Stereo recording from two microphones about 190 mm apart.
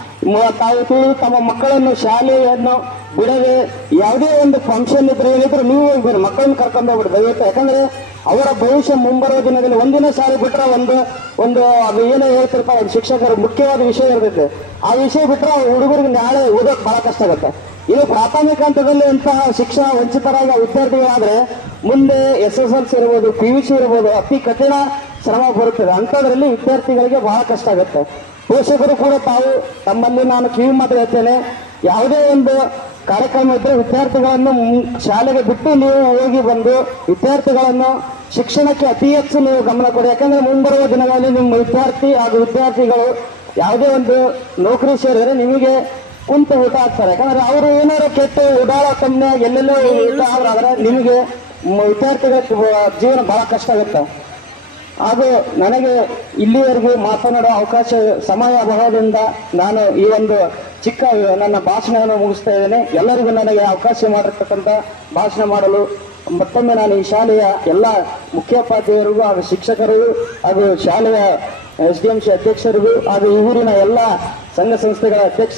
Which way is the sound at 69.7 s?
35° left (ahead or behind).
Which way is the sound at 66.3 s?
35° left (ahead or behind).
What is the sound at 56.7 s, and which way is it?
Speech, 35° left (ahead or behind).